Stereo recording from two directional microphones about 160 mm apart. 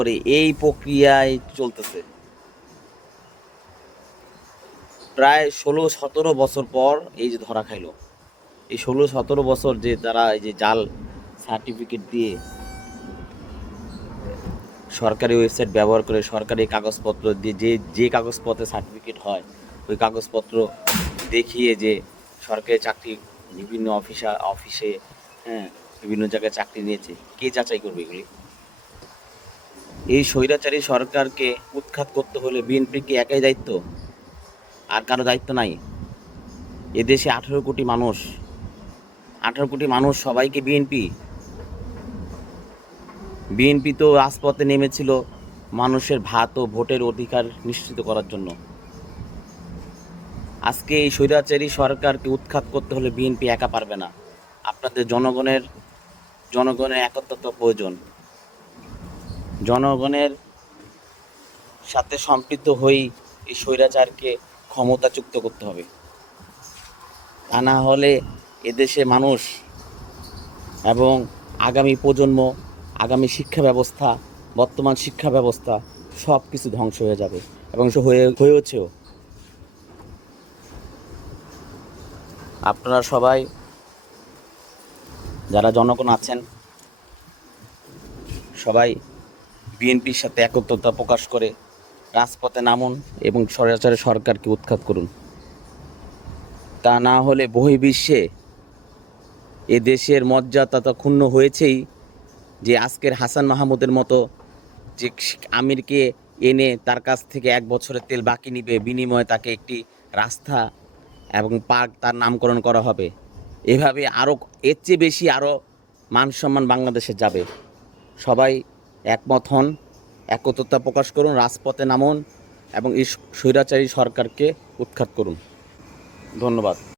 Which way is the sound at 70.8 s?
55° right (ahead or behind).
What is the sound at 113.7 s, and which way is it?
A man's voice, 75° right (ahead or behind).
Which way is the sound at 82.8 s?
Centre (ahead or behind).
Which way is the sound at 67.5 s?
55° right (ahead or behind).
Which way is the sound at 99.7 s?
80° right.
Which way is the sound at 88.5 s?
70° right (ahead or behind).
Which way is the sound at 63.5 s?
60° right (ahead or behind).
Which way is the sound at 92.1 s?
70° right (ahead or behind).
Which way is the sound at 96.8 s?
65° right (ahead or behind).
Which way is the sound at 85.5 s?
40° right (ahead or behind).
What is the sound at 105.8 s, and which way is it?
A man's voice, 80° right.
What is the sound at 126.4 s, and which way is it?
Speech, 10° right (ahead or behind).